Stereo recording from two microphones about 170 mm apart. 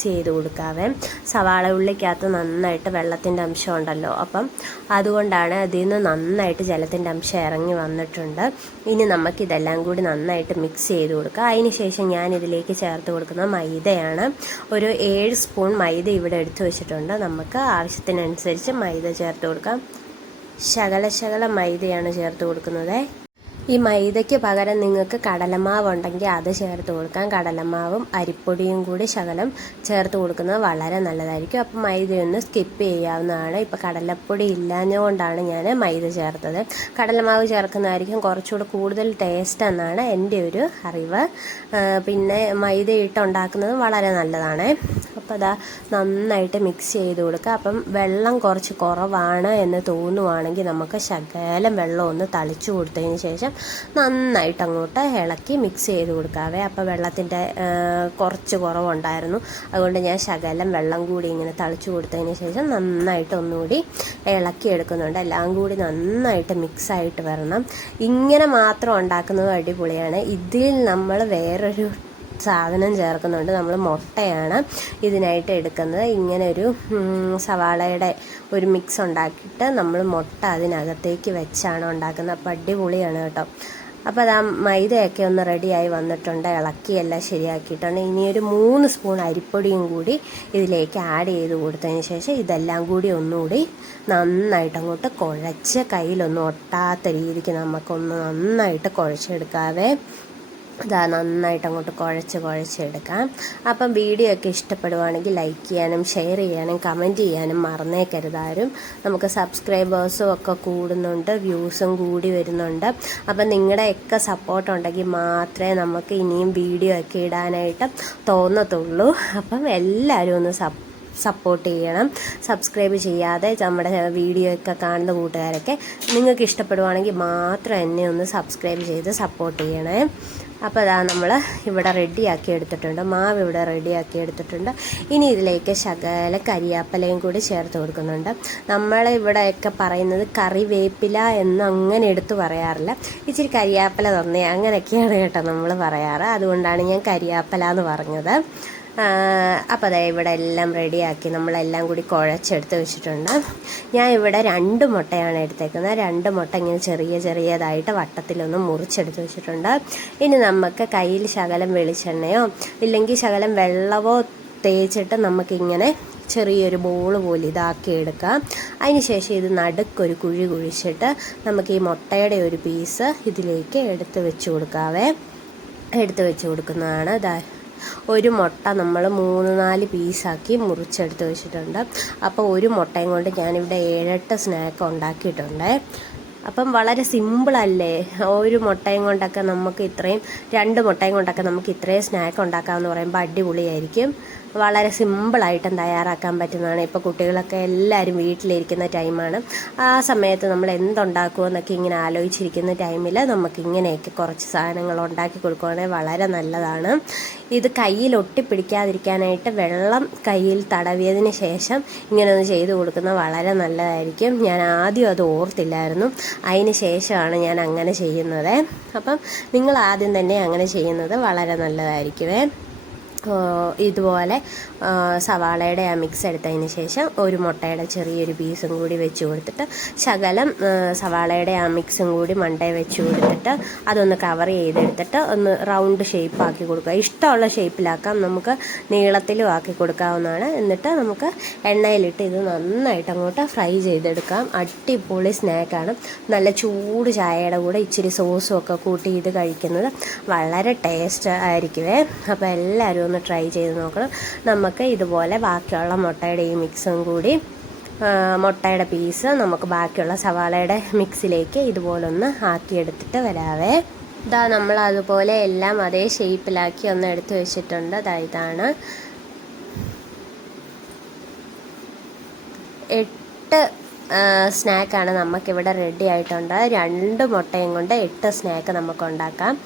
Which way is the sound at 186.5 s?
10° right (ahead or behind).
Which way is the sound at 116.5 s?
15° right (ahead or behind).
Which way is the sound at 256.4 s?
15° right (ahead or behind).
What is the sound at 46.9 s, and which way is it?
A woman's voice, 20° right (ahead or behind).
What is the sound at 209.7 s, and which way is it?
A woman's voice, 15° right (ahead or behind).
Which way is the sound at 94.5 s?
15° right (ahead or behind).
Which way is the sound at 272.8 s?
20° right (ahead or behind).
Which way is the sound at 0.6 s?
15° right (ahead or behind).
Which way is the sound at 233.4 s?
10° right (ahead or behind).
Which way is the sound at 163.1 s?
15° right (ahead or behind).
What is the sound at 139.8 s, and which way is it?
A woman's voice, 20° right (ahead or behind).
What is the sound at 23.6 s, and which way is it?
A woman's voice, 25° right (ahead or behind).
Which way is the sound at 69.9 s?
20° right (ahead or behind).